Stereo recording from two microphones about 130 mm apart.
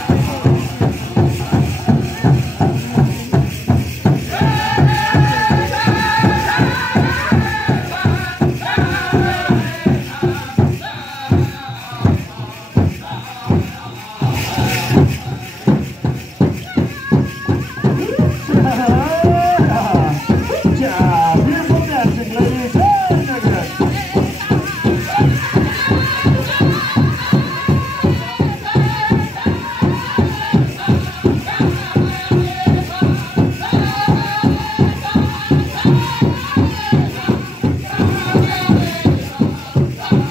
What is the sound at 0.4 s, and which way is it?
Music, 15° left (ahead or behind).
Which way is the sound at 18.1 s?
30° right (ahead or behind).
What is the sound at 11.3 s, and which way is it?
Music, 5° right (ahead or behind).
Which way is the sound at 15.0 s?
25° right (ahead or behind).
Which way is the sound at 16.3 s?
25° right (ahead or behind).